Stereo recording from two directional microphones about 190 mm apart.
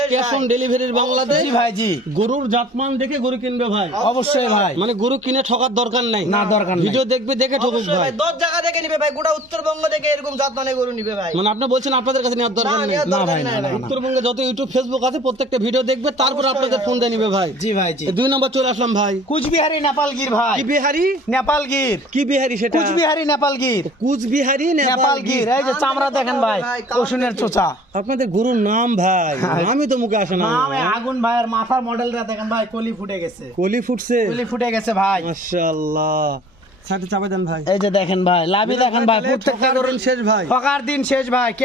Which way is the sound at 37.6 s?
30° left (ahead or behind).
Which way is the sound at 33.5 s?
45° right (ahead or behind).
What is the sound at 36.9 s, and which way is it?
Speech, 65° right (ahead or behind).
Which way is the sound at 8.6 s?
25° right (ahead or behind).